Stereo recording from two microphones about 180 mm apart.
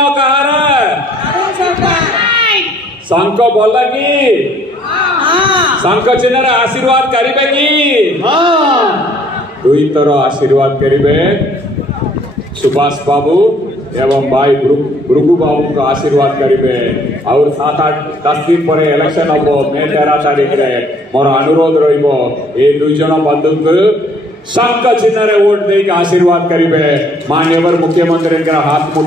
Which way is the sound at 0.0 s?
25° right (ahead or behind).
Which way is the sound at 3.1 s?
25° right (ahead or behind).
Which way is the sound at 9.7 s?
25° right (ahead or behind).